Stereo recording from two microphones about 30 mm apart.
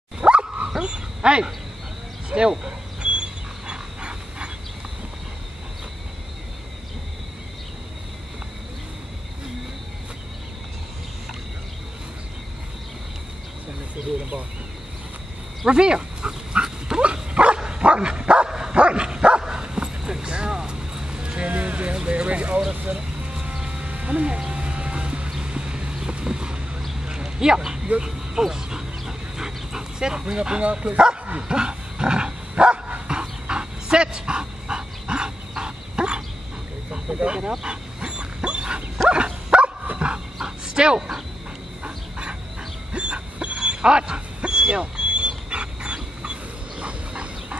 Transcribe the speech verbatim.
Hey, still. Revere. Good girl. They're ready to order for it. Come in here. Yeah. Good. Push. Sit. Bring up, bring up, please. Sit. Okay, pick it up. Still. Hot. Still.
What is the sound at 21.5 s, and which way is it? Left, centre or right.
Music, right.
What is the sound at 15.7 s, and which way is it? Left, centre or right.
Dog, right.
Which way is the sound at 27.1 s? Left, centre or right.
Right.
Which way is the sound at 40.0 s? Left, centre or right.
Right.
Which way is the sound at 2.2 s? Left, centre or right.
Right.